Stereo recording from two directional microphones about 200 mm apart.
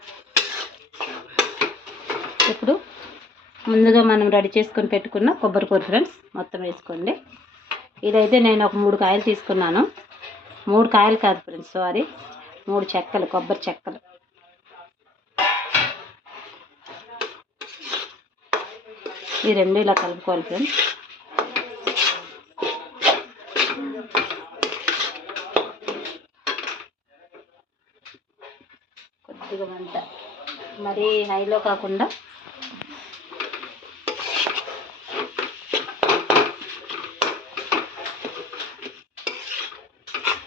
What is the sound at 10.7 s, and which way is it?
Speech, 20° right (ahead or behind).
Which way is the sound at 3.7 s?
5° left (ahead or behind).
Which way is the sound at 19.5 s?
20° right (ahead or behind).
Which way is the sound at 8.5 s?
20° right (ahead or behind).